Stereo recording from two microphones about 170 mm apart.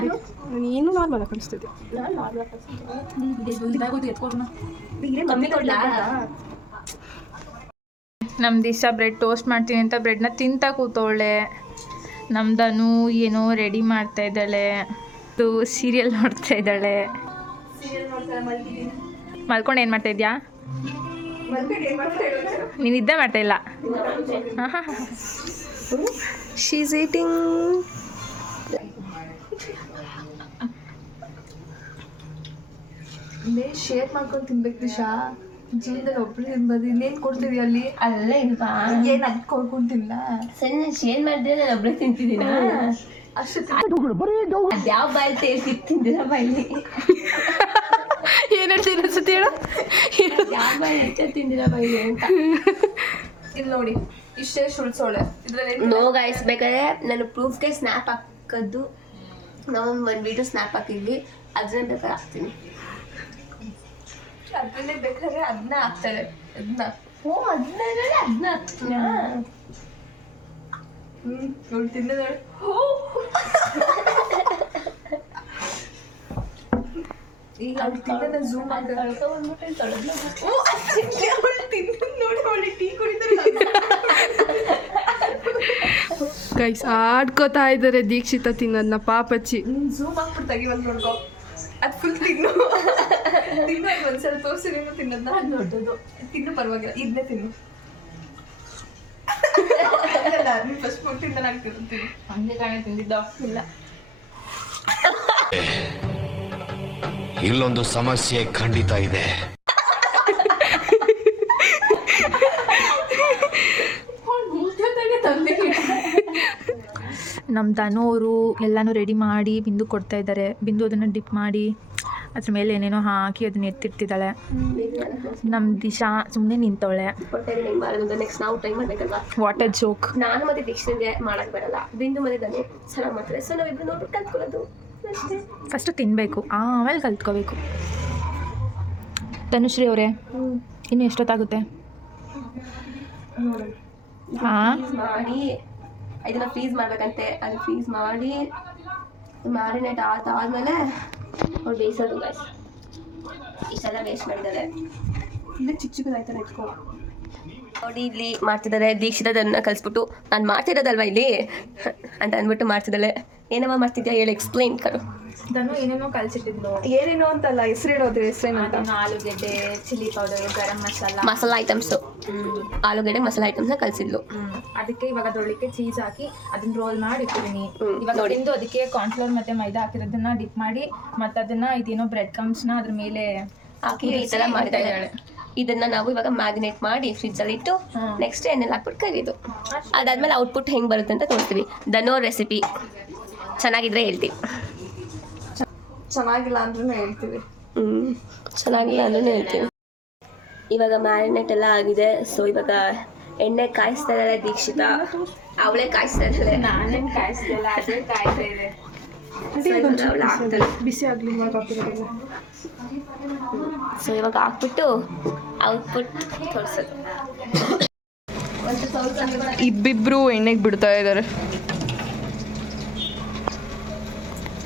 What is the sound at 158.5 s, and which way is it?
Speech, 15° right (ahead or behind).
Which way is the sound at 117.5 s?
15° right (ahead or behind).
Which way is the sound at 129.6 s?
50° right (ahead or behind).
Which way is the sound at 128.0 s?
20° right (ahead or behind).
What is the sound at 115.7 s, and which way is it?
Laughter, 5° right (ahead or behind).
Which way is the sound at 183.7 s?
5° left (ahead or behind).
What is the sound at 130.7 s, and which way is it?
Speech, 10° right (ahead or behind).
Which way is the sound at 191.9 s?
5° left (ahead or behind).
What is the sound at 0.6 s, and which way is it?
Speech, 5° left (ahead or behind).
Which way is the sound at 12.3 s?
Centre (ahead or behind).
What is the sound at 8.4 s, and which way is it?
A woman's voice, 20° right (ahead or behind).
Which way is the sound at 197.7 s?
30° right (ahead or behind).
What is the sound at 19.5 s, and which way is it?
Speech, 5° right (ahead or behind).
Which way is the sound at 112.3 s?
5° right (ahead or behind).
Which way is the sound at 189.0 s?
30° right (ahead or behind).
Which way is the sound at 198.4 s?
45° right (ahead or behind).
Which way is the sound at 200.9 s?
50° left (ahead or behind).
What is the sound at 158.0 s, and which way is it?
Speech, centre (ahead or behind).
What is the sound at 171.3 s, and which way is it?
A woman's voice, 25° right (ahead or behind).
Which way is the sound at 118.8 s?
Centre (ahead or behind).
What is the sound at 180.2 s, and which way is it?
A woman's voice, 40° right (ahead or behind).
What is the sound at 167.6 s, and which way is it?
Speech, 60° right (ahead or behind).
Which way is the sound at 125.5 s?
20° right (ahead or behind).